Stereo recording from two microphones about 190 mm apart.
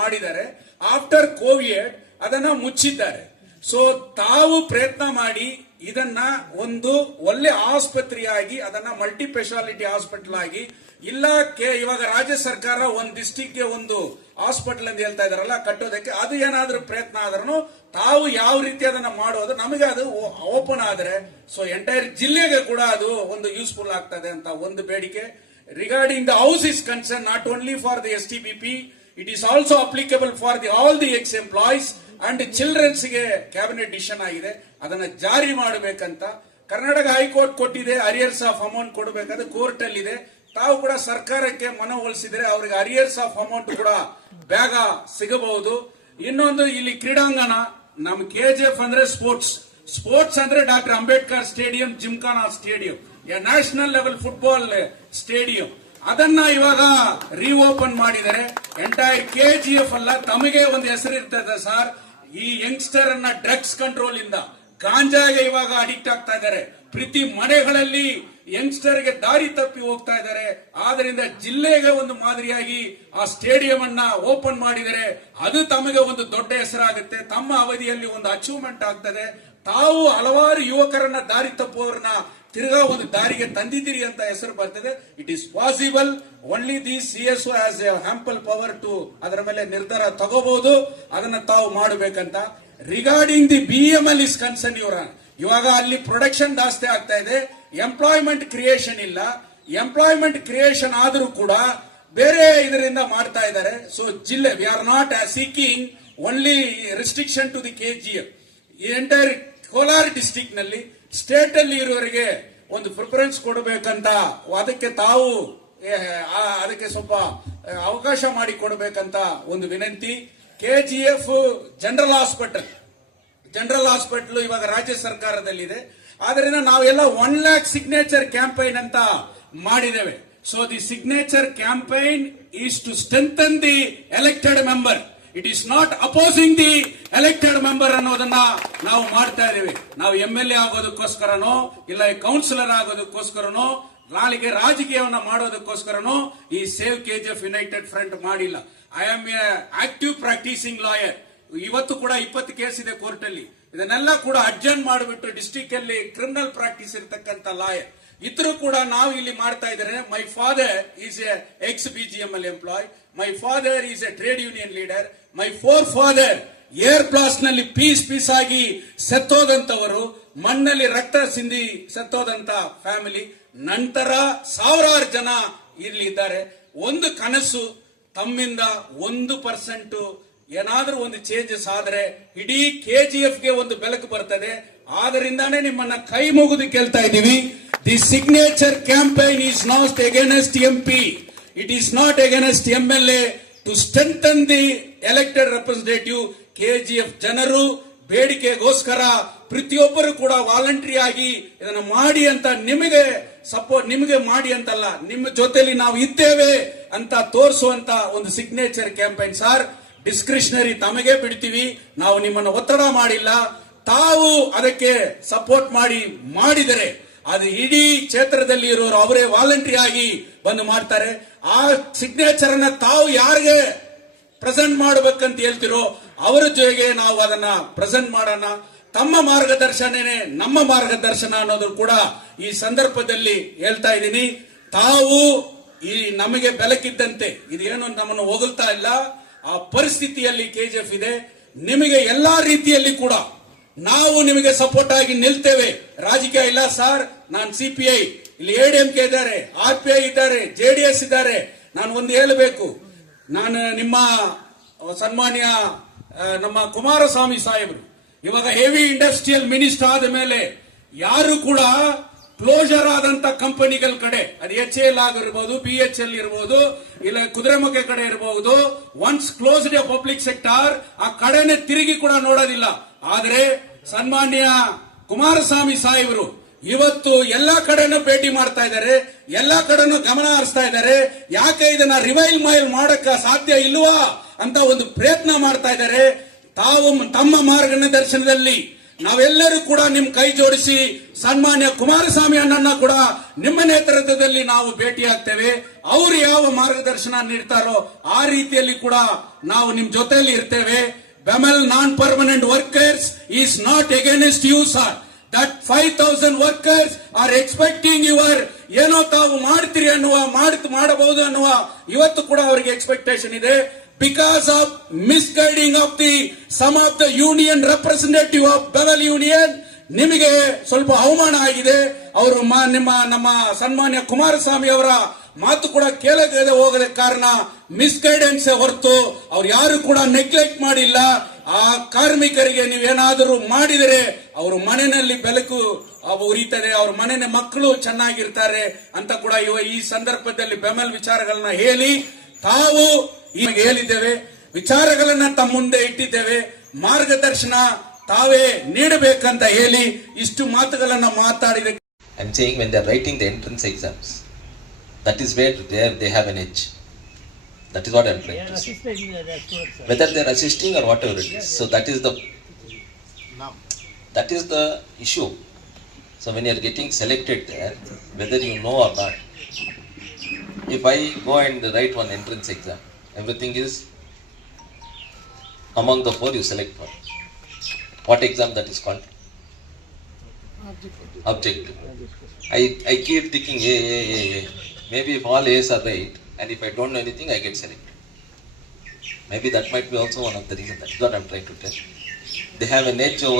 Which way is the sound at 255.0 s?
60° right (ahead or behind).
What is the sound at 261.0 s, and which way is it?
A man's voice, 60° right (ahead or behind).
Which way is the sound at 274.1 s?
55° right (ahead or behind).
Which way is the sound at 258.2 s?
55° right (ahead or behind).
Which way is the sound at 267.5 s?
60° right (ahead or behind).